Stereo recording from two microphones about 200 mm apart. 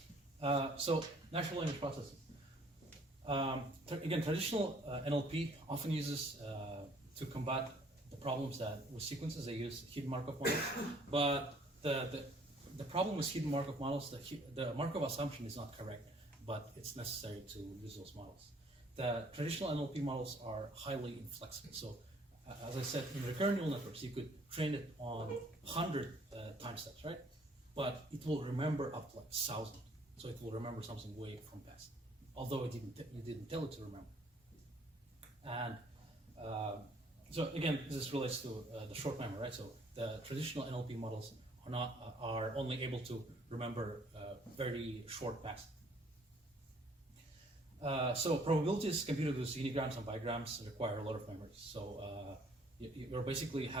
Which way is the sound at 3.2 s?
25° right (ahead or behind).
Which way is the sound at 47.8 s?
30° right (ahead or behind).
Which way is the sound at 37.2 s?
30° right (ahead or behind).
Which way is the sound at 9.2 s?
30° right (ahead or behind).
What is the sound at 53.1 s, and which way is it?
Speech, 25° right (ahead or behind).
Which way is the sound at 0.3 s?
30° right (ahead or behind).